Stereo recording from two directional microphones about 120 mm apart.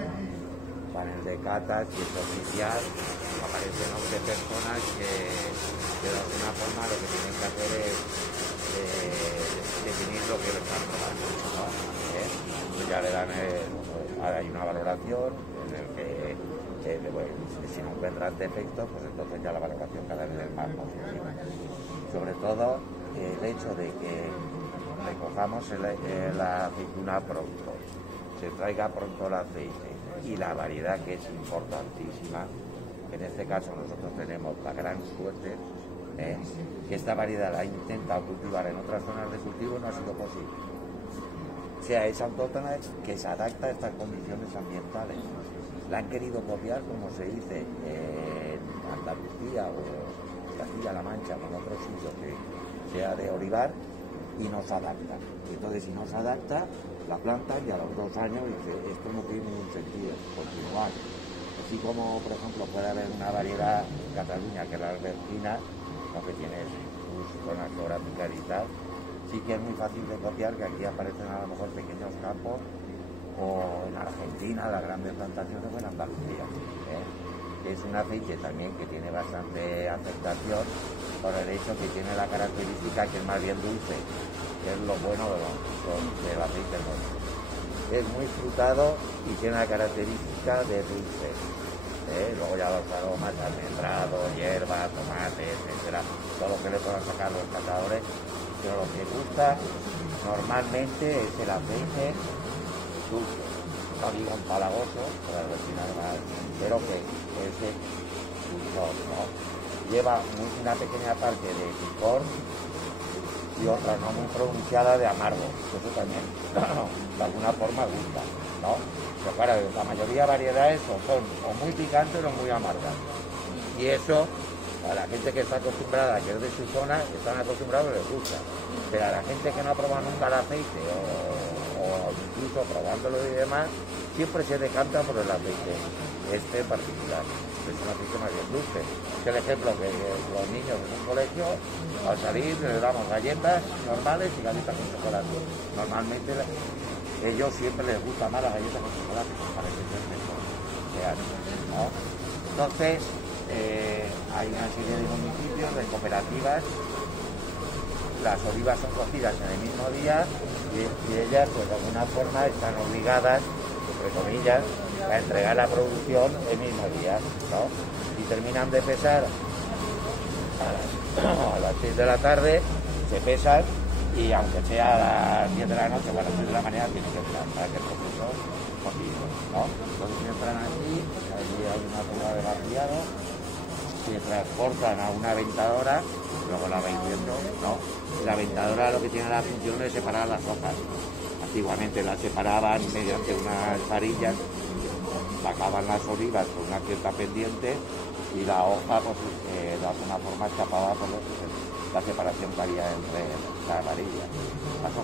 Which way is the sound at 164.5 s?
15° right (ahead or behind).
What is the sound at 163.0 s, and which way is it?
Speech, 20° right (ahead or behind).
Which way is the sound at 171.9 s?
15° right (ahead or behind).